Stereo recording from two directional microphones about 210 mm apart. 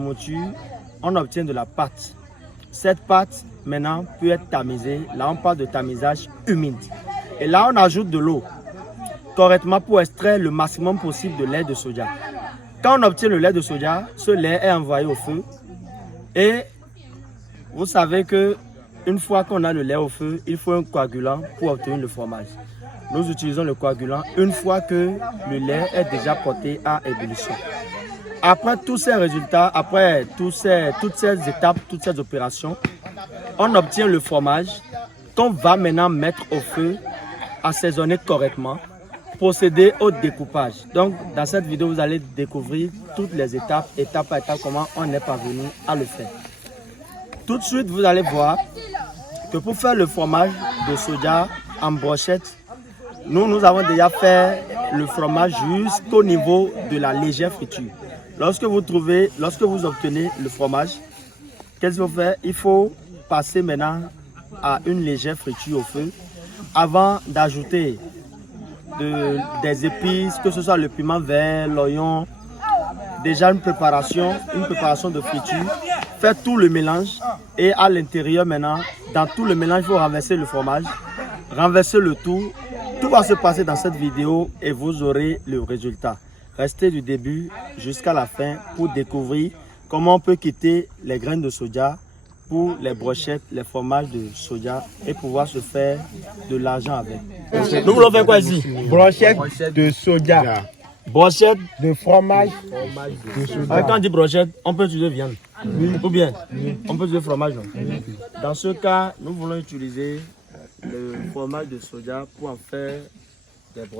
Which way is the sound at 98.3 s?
30° left (ahead or behind).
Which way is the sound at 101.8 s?
45° left (ahead or behind).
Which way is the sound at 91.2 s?
15° left (ahead or behind).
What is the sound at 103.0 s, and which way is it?
Speech, 5° left (ahead or behind).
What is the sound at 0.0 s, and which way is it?
Speech, 10° left (ahead or behind).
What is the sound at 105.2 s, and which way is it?
Speech, 5° left (ahead or behind).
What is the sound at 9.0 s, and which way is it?
Speech, 10° left (ahead or behind).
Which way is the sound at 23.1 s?
10° left (ahead or behind).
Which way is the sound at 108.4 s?
25° left (ahead or behind).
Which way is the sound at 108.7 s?
5° left (ahead or behind).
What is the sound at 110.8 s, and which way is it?
Speech, centre (ahead or behind).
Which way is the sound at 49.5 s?
10° left (ahead or behind).